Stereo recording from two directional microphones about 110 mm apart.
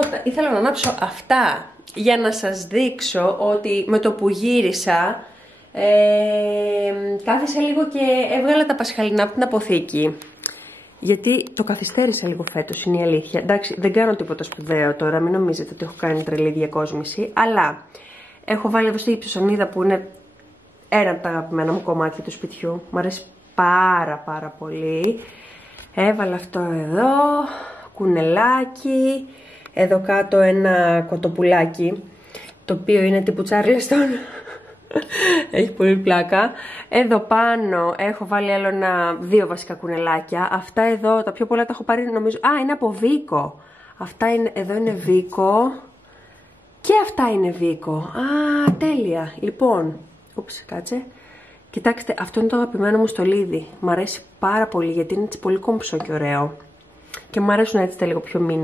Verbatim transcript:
Ήθελα να ανάψω αυτά για να σας δείξω ότι με το που γύρισα ε, κάθισα λίγο και έβγαλα τα πασχαλινά από την αποθήκη. Γιατί το καθυστέρησα λίγο φέτος, είναι η αλήθεια. Εντάξει, δεν κάνω τίποτα σπουδαίο τώρα, μην νομίζετε ότι έχω κάνει τρελή διακόσμηση. Αλλά έχω βάλει εδώ στη ύψοσανίδα που είναι ένα από τα αγαπημένα μου κομμάτια του σπιτιού. Μου αρέσει πάρα πάρα πολύ. Έβαλα αυτό εδώ, κουνελάκι. Εδώ κάτω ένα κοτοπουλάκι, το οποίο είναι τύπου Charleston. Έχει πολύ πλάκα. Εδώ πάνω έχω βάλει άλλο ένα, δύο βασικά κουνελάκια. Αυτά εδώ, τα πιο πολλά τα έχω πάρει νομίζω. Α, είναι από Βίκο. Αυτά είναι, εδώ είναι Βίκο. Και αυτά είναι Βίκο. Α, τέλεια. Λοιπόν, ούψ, κάτσε. Κοιτάξτε, αυτό είναι το αγαπημένο μου στολίδι. Μ' αρέσει πάρα πολύ γιατί είναι έτσι πολύ κομψό και ωραίο. Και μου αρέσουν έτσι τα λίγο πιο μίνι.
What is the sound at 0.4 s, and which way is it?
A woman's voice, 5° right (ahead or behind).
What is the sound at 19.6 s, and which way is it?
Speech, 10° right (ahead or behind).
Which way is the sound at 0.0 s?
15° left (ahead or behind).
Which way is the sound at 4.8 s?
10° left (ahead or behind).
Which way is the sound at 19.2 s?
15° right (ahead or behind).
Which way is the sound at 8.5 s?
Centre (ahead or behind).